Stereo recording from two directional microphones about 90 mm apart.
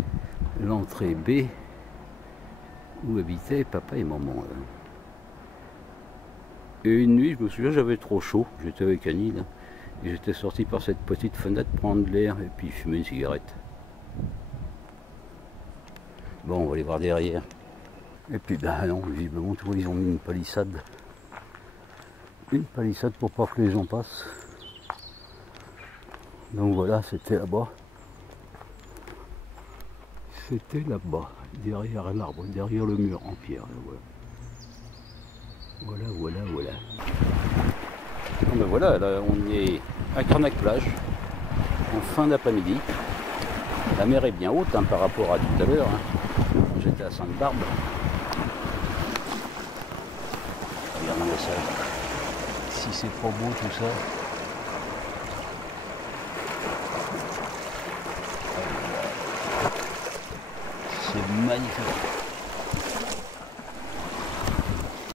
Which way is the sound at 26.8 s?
20° right (ahead or behind).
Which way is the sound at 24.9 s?
15° right (ahead or behind).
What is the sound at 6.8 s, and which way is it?
Speech, 5° right (ahead or behind).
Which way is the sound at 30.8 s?
5° right (ahead or behind).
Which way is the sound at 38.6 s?
10° right (ahead or behind).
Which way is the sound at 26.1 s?
15° right (ahead or behind).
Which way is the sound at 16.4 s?
5° right (ahead or behind).